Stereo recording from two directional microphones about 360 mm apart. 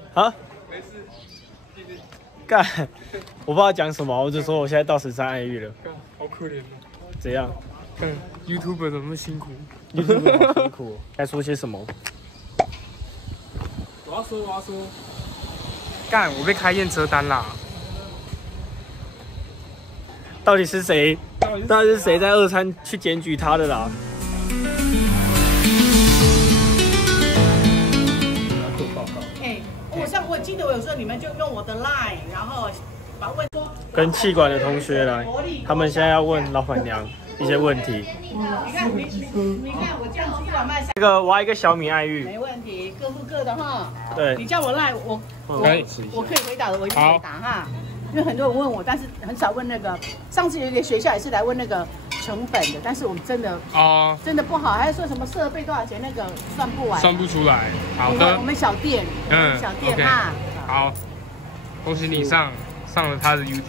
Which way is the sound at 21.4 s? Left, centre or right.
Centre.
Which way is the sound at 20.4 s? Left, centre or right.
Centre.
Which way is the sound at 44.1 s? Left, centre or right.
Centre.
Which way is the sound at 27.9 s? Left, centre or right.
Centre.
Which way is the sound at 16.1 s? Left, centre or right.
Centre.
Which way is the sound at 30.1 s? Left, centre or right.
Centre.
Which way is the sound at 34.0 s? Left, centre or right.
Centre.